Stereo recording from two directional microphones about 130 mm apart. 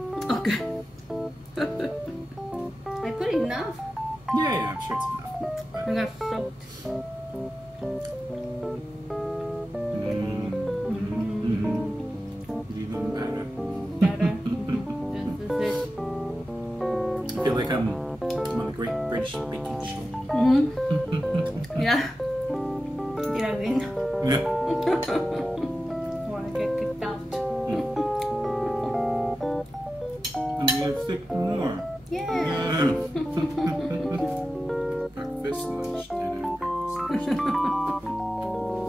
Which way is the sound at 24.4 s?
Centre (ahead or behind).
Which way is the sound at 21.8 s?
Centre (ahead or behind).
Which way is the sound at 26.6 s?
Centre (ahead or behind).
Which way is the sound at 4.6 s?
10° right (ahead or behind).